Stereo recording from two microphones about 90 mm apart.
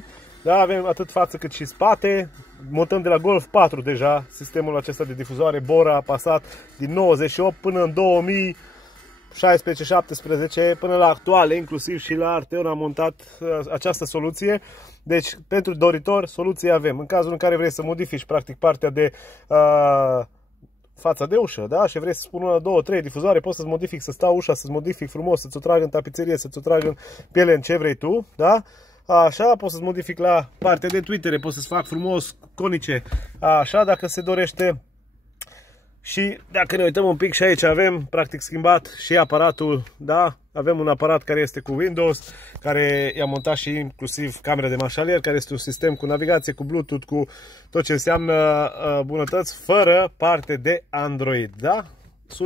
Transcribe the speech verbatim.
Da, avem atât față cât și spate. Montăm de la Golf patru deja sistemul acesta de difuzoare Bora, a pasat din nouăzeci și opt până în două mii șaisprezece șaptesprezece, până la actuale, inclusiv și la Arteon am montat această soluție. Deci, pentru doritor, soluție avem. În cazul în care vrei să modifici practic partea de uh, fața de ușă, da? Și vrei să spun una, două, trei difuzoare, poți să-ți modific, să stau ușa, să-ți modific frumos, să-ți o trag în tapiserie, să-ți o trag în piele, în ce vrei tu, da? Așa, poți să-ți modific la partea de Twitter, poți să-ți fac frumos conice, așa, dacă se dorește. Și dacă ne uităm un pic și aici avem practic schimbat și aparatul, da? Avem un aparat care este cu Windows, care i-am montat și inclusiv camera de mașalier, care este un sistem cu navigație, cu Bluetooth, cu tot ce înseamnă uh, bunătăți, fără parte de Android, da?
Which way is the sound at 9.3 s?
50° left (ahead or behind).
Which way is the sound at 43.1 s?
15° left (ahead or behind).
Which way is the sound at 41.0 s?
25° left (ahead or behind).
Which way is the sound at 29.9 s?
15° left (ahead or behind).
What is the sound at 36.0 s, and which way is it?
Speech, 30° left (ahead or behind).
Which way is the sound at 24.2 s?
30° left (ahead or behind).